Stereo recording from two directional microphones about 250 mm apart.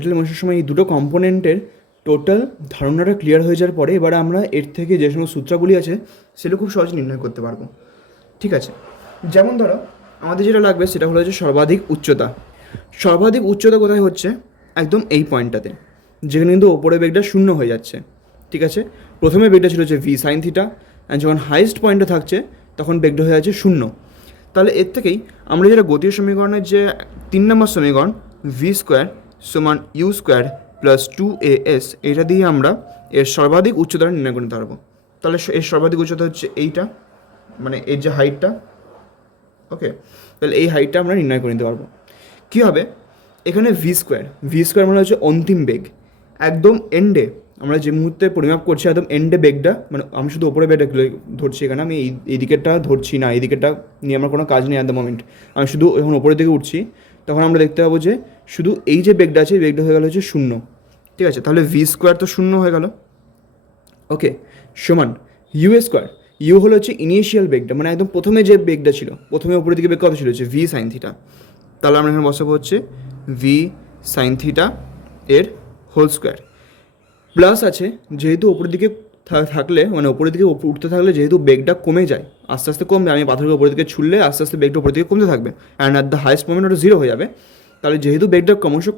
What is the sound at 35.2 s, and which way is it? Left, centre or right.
A man's voice, left.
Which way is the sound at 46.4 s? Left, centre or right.
Left.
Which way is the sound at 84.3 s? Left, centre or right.
Left.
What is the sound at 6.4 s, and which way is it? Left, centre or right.
Speech, left.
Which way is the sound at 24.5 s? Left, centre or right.
Left.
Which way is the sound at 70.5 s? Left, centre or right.
Left.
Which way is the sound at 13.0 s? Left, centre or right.
Left.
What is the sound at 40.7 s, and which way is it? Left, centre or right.
Speech, left.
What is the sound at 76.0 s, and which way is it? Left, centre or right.
Speech, left.